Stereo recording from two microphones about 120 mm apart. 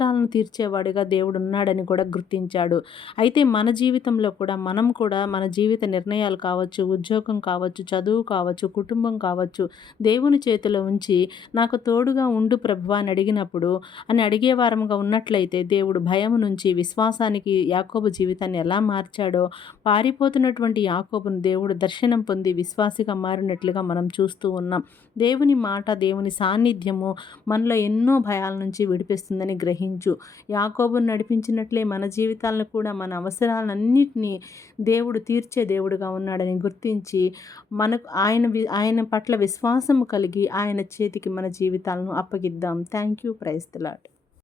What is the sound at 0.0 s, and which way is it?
Speech, 40° left (ahead or behind).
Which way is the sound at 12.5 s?
40° left (ahead or behind).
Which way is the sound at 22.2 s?
35° left (ahead or behind).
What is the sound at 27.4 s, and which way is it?
A woman's voice, 25° left (ahead or behind).